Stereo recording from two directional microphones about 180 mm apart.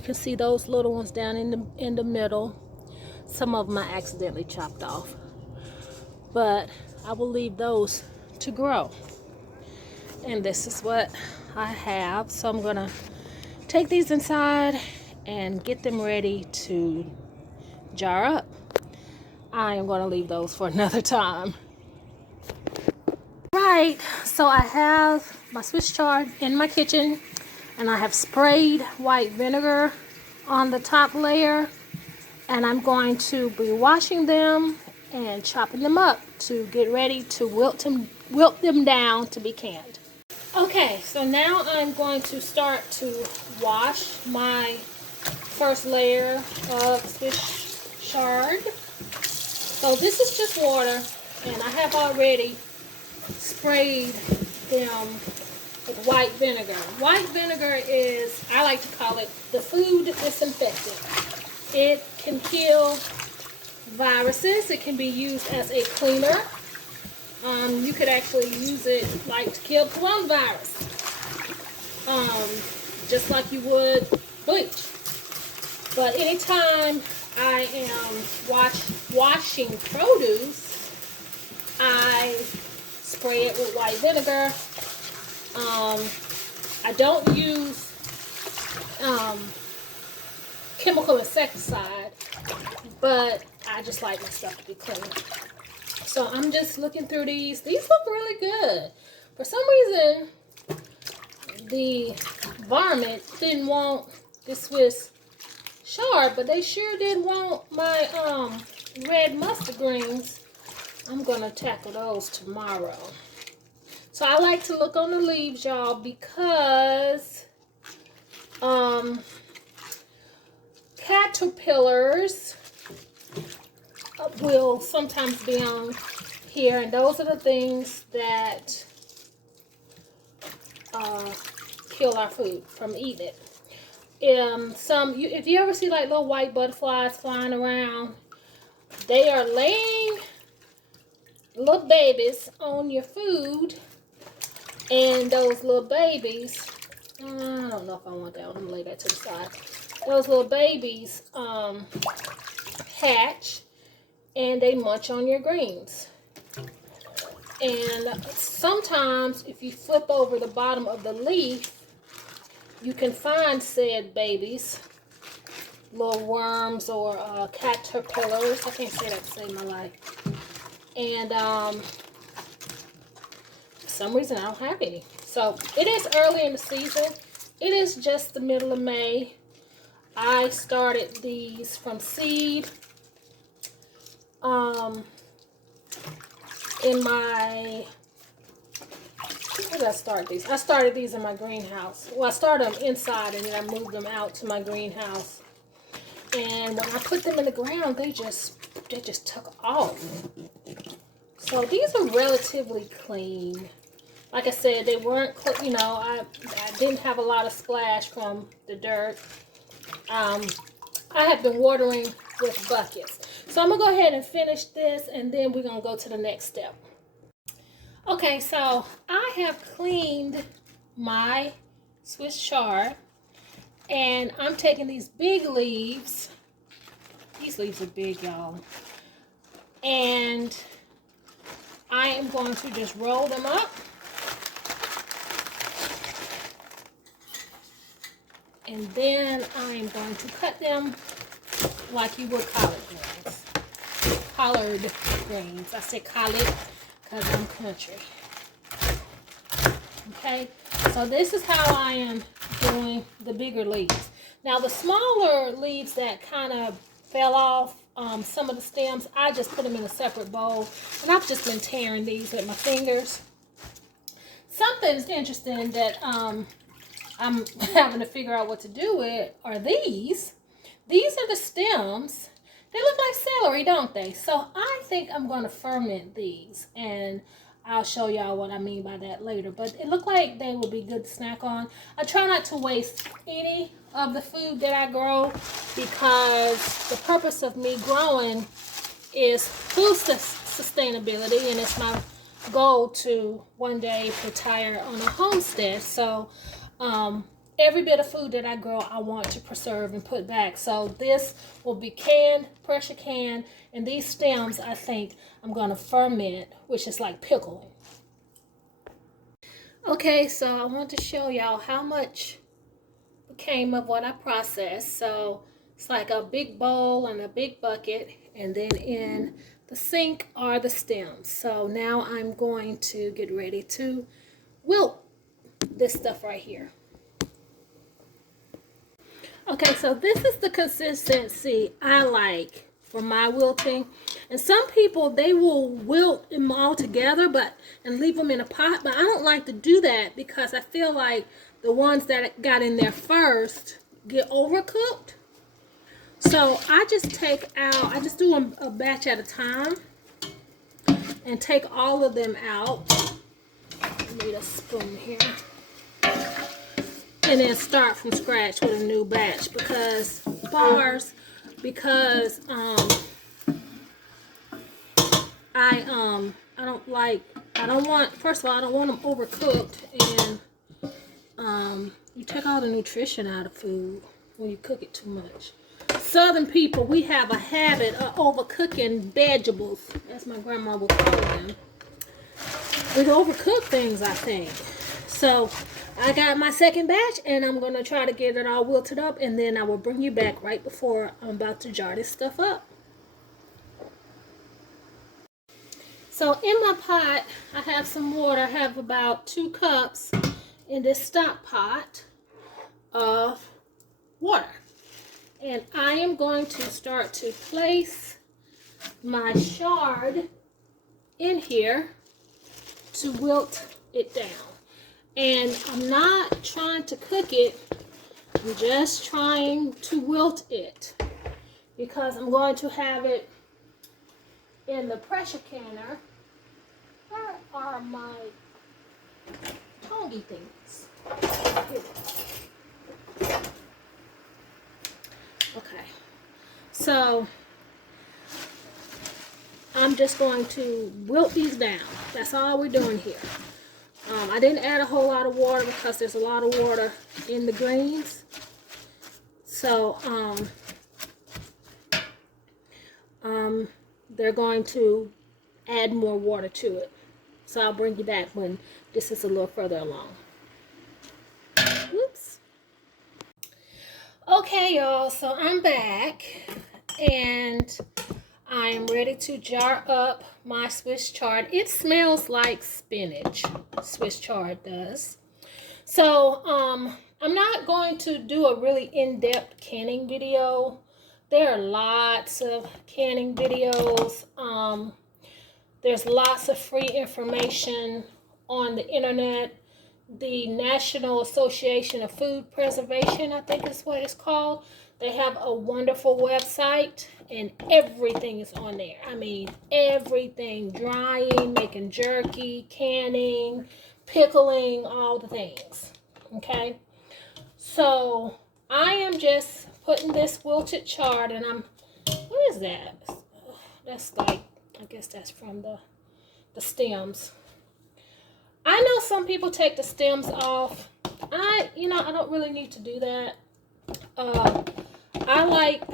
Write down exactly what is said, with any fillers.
You can see those little ones down in the in the middle. Some of them I accidentally chopped off, but I will leave those to grow. And this is what I have, so I'm gonna take these inside and get them ready to jar up. I am gonna leave those for another time. Right, so I have my Swiss chard in my kitchen, and I have sprayed white vinegar on the top layer, and I'm going to be washing them and chopping them up to get ready to wilt them, wilt them down to be canned. Okay, so now I'm going to start to wash my first layer of Swiss chard. So this is just water, and I have already sprayed them with white vinegar. White vinegar is, I like to call it the food disinfectant. It can kill viruses. It can be used as a cleaner. Um, you could actually use it like to kill coronavirus, um, just like you would bleach. But anytime I am wash, washing produce, I spray it with white vinegar. Um, I don't use um, chemical insecticide, but I just like my stuff to be clean. So I'm just looking through these. These look really good. For some reason, the varmint didn't want this Swiss chard, but they sure did want my um, red mustard greens. I'm going to tackle those tomorrow. So I like to look on the leaves, y'all, because um, caterpillars will sometimes be on here, and those are the things that uh, kill our food from eating it. Um, some, you, if you ever see like little white butterflies flying around, they are laying little babies on your food, and those little babies, uh, I don't know if I want that. I'm gonna lay that to the side. Those little babies um, hatch, and they munch on your greens. And sometimes if you flip over the bottom of the leaf, you can find said babies, little worms or uh, caterpillars. I can't say that to save my life. And um, for some reason I don't have any. So it is early in the season. It is just the middle of May. I started these from seed um, in my, where did I start these? I started these in my greenhouse. Well, I started them inside, and then I moved them out to my greenhouse. And when I put them in the ground, they just, they just took off. So these are relatively clean. Like I said, they weren't, you know, I, I didn't have a lot of splash from the dirt. Um, I have been watering with buckets. So I'm going to go ahead and finish this, and then we're going to go to the next step. Okay, so I have cleaned my Swiss chard, and I'm taking these big leaves. These leaves are big, y'all. And I am going to just roll them up. And then I am going to cut them like you would collard greens. Collard greens. I say collard because I'm country. Okay, so this is how I am doing the bigger leaves. Now the smaller leaves that kind of fell off, um, some of the stems, I just put them in a separate bowl. And I've just been tearing these with my fingers. Something's interesting that um, I'm having to figure out what to do with are these. These are the stems. They look like celery, don't they? So I think I'm going to ferment these, and I'll show y'all what I mean by that later. But it looked like they would be good to snack on. I try not to waste any of the food that I grow, because the purpose of me growing is food sustainability, and it's my goal to one day retire on a homestead. So um, every bit of food that I grow, I want to preserve and put back. So this will be canned, pressure canned, and these stems I think I'm going to ferment, which is like pickling. Okay, so I want to show y'all how much came of what I processed. So it's like a big bowl and a big bucket, and then in the sink are the stems. So now I'm going to get ready to wilt this stuff right here. Okay, so this is the consistency I like for my wilting. And some people, they will wilt them all together but and leave them in a pot, but I don't like to do that, because I feel like the ones that got in there first get overcooked. So I just take out, I just do a, a batch at a time and take all of them out. I need a spoon here. And then start from scratch with a new batch, because bars, because um, I um I don't like, I don't want, first of all, I don't want them overcooked, and um you take all the nutrition out of food when you cook it too much. Southern people, we have a habit of overcooking vegetables, as my grandma would call them. We overcook things, I think. So I got my second batch, and I'm going to try to get it all wilted up, and then I will bring you back right before I'm about to jar this stuff up. So in my pot, I have some water. I have about two cups in this stock pot of water. And I am going to start to place my chard in here to wilt it down. And I'm not trying to cook it, I'm just trying to wilt it, because I'm going to have it in the pressure canner. Where are my tongy things? Here. Okay, so I'm just going to wilt these down. That's all we're doing here. Um, I didn't add a whole lot of water because there's a lot of water in the greens. So um, um, they're going to add more water to it. So I'll bring you back when this is a little further along. Whoops. Okay, y'all, so I'm back, and I am ready to jar up my Swiss chard. It smells like spinach, Swiss chard does. So um, I'm not going to do a really in-depth canning video. There are lots of canning videos. Um, there's lots of free information on the internet. The National Association of Food Preservation, I think is what it's called. They have a wonderful website, and everything is on there. I mean, everything. Drying, making jerky, canning, pickling, all the things. Okay? So, I am just putting this wilted chard, and I'm, what is that? That's like, I guess that's from the, the stems. I know some people take the stems off. I, you know, I don't really need to do that. Uh, I like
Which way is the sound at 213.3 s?
30° right (ahead or behind).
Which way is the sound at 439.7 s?
45° left (ahead or behind).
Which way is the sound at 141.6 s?
30° right (ahead or behind).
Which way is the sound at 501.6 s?
40° right (ahead or behind).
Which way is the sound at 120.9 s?
30° right (ahead or behind).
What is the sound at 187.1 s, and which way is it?
Speech, 25° right (ahead or behind).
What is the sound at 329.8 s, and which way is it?
A woman's voice, 45° left (ahead or behind).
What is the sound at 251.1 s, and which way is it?
Speech, 25° right (ahead or behind).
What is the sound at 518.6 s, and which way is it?
A woman's voice, 35° right (ahead or behind).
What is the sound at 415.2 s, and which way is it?
Speech, 40° left (ahead or behind).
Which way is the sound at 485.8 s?
40° right (ahead or behind).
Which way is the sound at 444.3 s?
60° left (ahead or behind).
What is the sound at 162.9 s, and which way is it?
Speech, 30° right (ahead or behind).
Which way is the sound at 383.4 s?
50° left (ahead or behind).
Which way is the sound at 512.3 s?
40° right (ahead or behind).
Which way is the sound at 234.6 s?
5° right (ahead or behind).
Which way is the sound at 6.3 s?
5° right (ahead or behind).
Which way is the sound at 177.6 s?
30° right (ahead or behind).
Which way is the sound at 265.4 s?
25° right (ahead or behind).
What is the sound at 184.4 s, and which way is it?
Speech, 25° right (ahead or behind).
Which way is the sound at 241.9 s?
30° right (ahead or behind).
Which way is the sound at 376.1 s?
65° left (ahead or behind).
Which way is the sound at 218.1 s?
35° right (ahead or behind).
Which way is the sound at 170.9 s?
30° right (ahead or behind).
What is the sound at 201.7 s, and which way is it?
Speech, 25° right (ahead or behind).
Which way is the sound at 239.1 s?
40° right (ahead or behind).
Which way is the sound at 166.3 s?
25° right (ahead or behind).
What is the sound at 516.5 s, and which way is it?
A woman's voice, 30° right (ahead or behind).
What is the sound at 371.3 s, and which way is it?
Speech, 60° left (ahead or behind).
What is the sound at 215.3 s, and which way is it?
A woman's voice, 35° right (ahead or behind).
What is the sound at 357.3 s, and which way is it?
Speech, 55° left (ahead or behind).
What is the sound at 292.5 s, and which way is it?
A child's voice, 30° right (ahead or behind).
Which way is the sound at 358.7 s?
50° left (ahead or behind).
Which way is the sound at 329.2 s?
45° left (ahead or behind).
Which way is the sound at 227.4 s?
35° right (ahead or behind).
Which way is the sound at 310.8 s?
55° right (ahead or behind).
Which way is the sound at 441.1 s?
50° left (ahead or behind).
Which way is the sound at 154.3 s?
30° right (ahead or behind).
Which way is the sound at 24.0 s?
10° left (ahead or behind).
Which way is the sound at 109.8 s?
25° right (ahead or behind).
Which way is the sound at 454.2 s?
45° left (ahead or behind).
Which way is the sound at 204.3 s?
30° right (ahead or behind).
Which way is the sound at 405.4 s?
40° left (ahead or behind).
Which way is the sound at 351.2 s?
50° left (ahead or behind).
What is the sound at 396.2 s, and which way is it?
A woman's voice, 20° left (ahead or behind).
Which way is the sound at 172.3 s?
Centre (ahead or behind).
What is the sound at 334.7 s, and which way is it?
Speech, 45° left (ahead or behind).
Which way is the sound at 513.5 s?
40° right (ahead or behind).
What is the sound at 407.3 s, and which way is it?
Speech, 35° left (ahead or behind).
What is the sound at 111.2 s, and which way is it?
A woman's voice, 30° right (ahead or behind).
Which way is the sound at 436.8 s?
55° left (ahead or behind).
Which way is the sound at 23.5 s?
5° left (ahead or behind).